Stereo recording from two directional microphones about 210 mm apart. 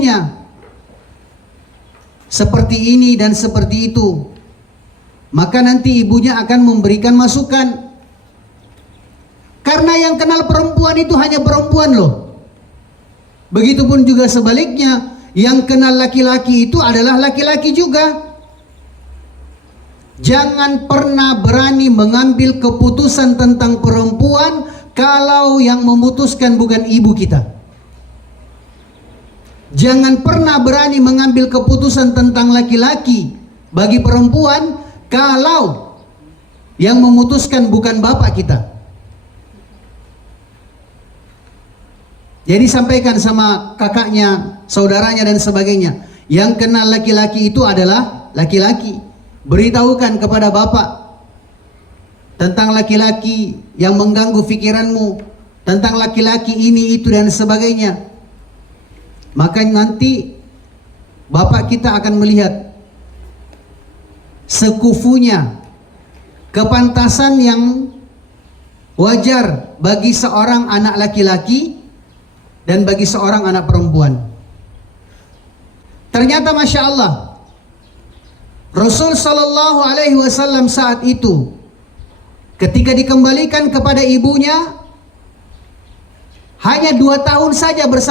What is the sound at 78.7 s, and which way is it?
A man's voice, 55° left (ahead or behind).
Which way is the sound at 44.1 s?
55° left (ahead or behind).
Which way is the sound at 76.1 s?
55° left (ahead or behind).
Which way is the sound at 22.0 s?
55° left (ahead or behind).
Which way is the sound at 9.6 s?
55° left (ahead or behind).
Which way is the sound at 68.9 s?
55° left (ahead or behind).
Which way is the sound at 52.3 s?
55° left (ahead or behind).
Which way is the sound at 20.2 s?
55° left (ahead or behind).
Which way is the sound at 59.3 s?
55° left (ahead or behind).